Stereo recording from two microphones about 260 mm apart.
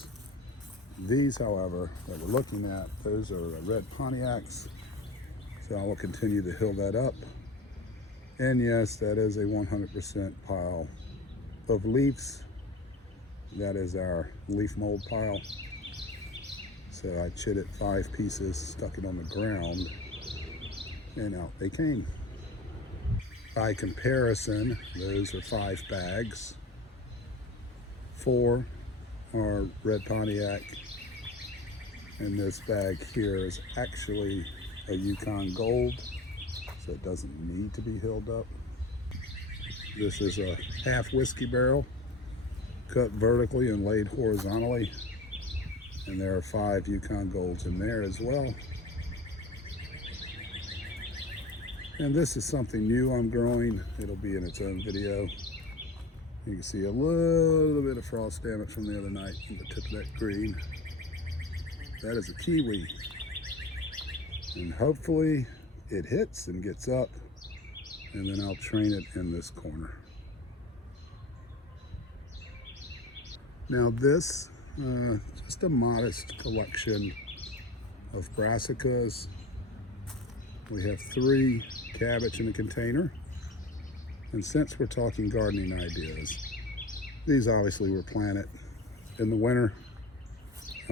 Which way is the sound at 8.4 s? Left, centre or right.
Centre.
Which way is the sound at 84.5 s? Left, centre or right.
Left.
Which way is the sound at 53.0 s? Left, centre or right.
Left.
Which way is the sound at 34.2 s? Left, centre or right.
Left.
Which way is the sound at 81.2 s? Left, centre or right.
Left.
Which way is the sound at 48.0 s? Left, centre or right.
Left.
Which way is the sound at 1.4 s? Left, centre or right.
Left.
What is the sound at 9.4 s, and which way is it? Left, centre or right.
Speech, left.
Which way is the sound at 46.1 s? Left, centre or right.
Left.